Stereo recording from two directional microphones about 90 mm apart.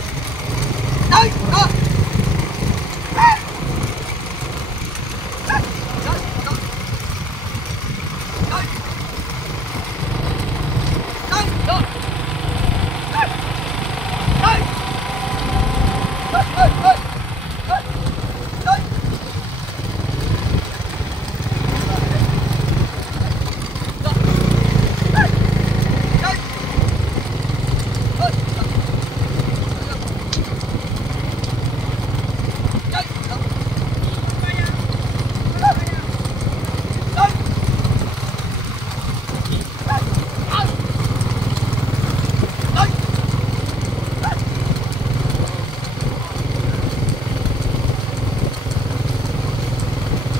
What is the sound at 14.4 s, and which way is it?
Vehicle, 10° right (ahead or behind).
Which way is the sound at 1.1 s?
5° right (ahead or behind).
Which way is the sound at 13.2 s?
15° right (ahead or behind).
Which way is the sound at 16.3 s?
5° right (ahead or behind).